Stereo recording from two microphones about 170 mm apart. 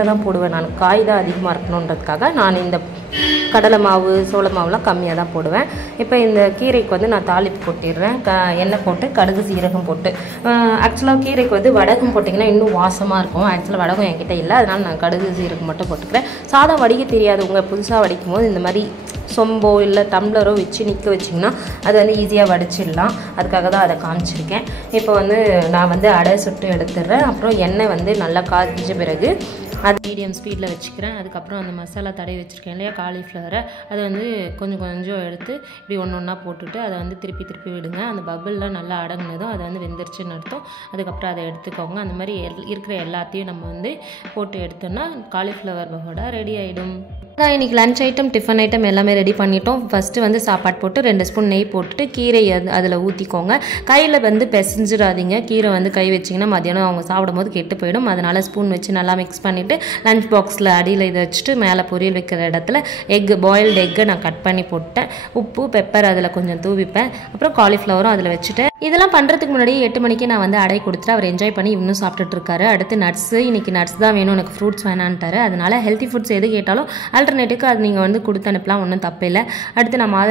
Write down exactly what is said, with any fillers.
தான் போடுவேன் நான். காய் தான் அதிகமாக இருக்கணுன்றதுக்காக நான் இந்த கடலை மாவு சோள மாவுலாம் கம்மியாக தான் போடுவேன். இப்போ இந்த கீரைக்கு வந்து நான் தாளிப்பு கொட்டிடுறேன். க எண்ணெய் போட்டு கடுகு சீரகம் போட்டு. ஆக்சுவலாக கீரைக்கு வந்து வடகம் போட்டிங்கன்னா இன்னும் வாசமாக இருக்கும். ஆக்சுவலாக வடகம் என்கிட்ட இல்லை, அதனால் நான் கடுகு சீரகம் மட்டும் போட்டுக்கிறேன். சாதம் வடிக்க தெரியாதவங்க புதுசாக வடிக்கும் போது இந்த மாதிரி சொம்போ இல்லை டம்ளரோ வச்சு நிற்க வச்சிங்கன்னா அது வந்து ஈஸியாக வடிச்சிடலாம். அதுக்காக தான் அதை காமிச்சிருக்கேன். இப்போ வந்து நான் வந்து அடை சுட்டு எடுத்துடுறேன். அப்புறம் எண்ணெய் வந்து நல்லா காய்ச்ச பிறகு அது மீடியம் ஸ்பீடில் வச்சுக்கிறேன். அதுக்கப்புறம் அந்த மசாலா தடவி வச்சுருக்கேன் இல்லையா காலிஃப்ளவரை, அதை வந்து கொஞ்சம் கொஞ்சம் எடுத்து இப்படி ஒன்று ஒன்றா போட்டுட்டு அதை வந்து திருப்பி திருப்பி விடுங்க. அந்த பபிள்லாம் நல்லா அடங்கினதும் அதை வந்து வெந்துருச்சுன்னு அர்த்தம். அதுக்கப்புறம் அதை எடுத்துக்கோங்க. அந்த மாதிரி இருக்கிற எல்லாத்தையும் நம்ம வந்து போட்டு எடுத்தோம்னா காலிஃப்ளவர் பகோடா ரெடி ஆகிடும். அதான் இன்றைக்கி லன்ச் ஐட்டம் டிஃபன் ஐட்டம் எல்லாமே ரெடி பண்ணிட்டோம். ஃபஸ்ட்டு வந்து சாப்பாடு போட்டு ரெண்டு ஸ்பூன் நெய் போட்டுட்டு கீரை அது அதில் ஊற்றிக்கோங்க. கையில் வந்து பிசைஞ்சிடாதீங்க. கீரை வந்து கை வச்சிங்கன்னா மதியானம் அவங்க சாப்பிடும் போது கெட்டு போயிடும். அதனால் ஸ்பூன் வச்சு நல்லா மிக்ஸ் பண்ணிவிட்டு லஞ்ச் பாக்ஸில் அடியில் இதை வச்சுட்டு மேலே பொரியல் வைக்கிற இடத்துல எக்கு பாயில்டு எக்கை நான் கட் பண்ணி போட்டேன். உப்பு பெப்பர் அதில் கொஞ்சம் தூவிப்பேன். அப்புறம் காலிஃப்ளவரும் அதில் வச்சுட்டேன். இதெல்லாம் பண்ணுறதுக்கு முன்னாடி எட்டு மணிக்கு நான் வந்து அடை கொடுத்துட்டு அவர் என்ஜாய் பண்ணி இன்னும் சாப்பிட்டுட்டு இருக்காரு. அடுத்து நட்ஸு, இன்றைக்கி நட்ஸ் தான் வேணும் எனக்கு ஃப்ரூட்ஸ் வேணான்ட்டாரு. அதனால் ஹெல்த்தி ஃபுட்ஸ் எது கேட்டாலும் ஆல்டர்னேட்டிவ்க்கு அது நீங்கள் வந்து கொடுத்து அனுப்பலாம், ஒன்றும் தப்பு இல்லை. அடுத்து நான்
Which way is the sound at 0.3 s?
15° right (ahead or behind).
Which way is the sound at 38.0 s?
25° right (ahead or behind).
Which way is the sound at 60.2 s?
25° right (ahead or behind).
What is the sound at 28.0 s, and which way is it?
A woman's voice, centre (ahead or behind).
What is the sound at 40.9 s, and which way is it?
A woman's voice, 30° right (ahead or behind).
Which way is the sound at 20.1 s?
5° right (ahead or behind).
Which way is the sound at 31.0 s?
25° right (ahead or behind).